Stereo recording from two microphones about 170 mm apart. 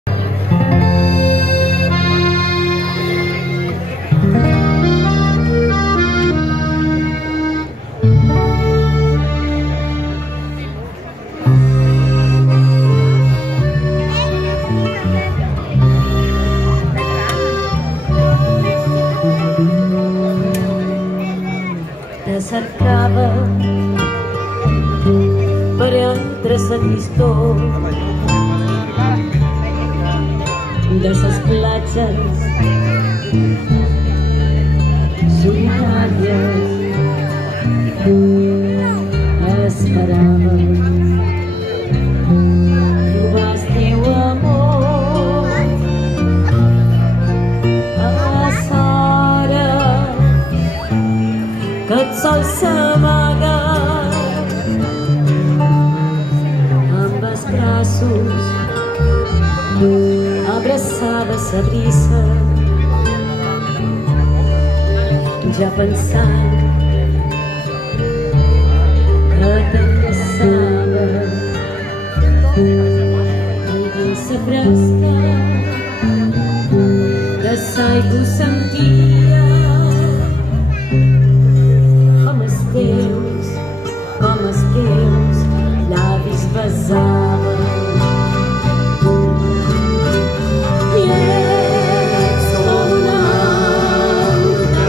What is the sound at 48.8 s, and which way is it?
Music, 30° left (ahead or behind).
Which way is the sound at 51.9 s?
20° left (ahead or behind).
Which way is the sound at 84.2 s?
15° left (ahead or behind).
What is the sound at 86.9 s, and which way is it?
Music, 20° left (ahead or behind).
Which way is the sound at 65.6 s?
50° left (ahead or behind).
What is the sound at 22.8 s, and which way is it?
Music, 10° left (ahead or behind).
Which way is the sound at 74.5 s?
55° left (ahead or behind).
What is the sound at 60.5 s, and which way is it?
Music, 20° left (ahead or behind).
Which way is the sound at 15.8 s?
10° left (ahead or behind).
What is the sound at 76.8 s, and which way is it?
Music, 75° left (ahead or behind).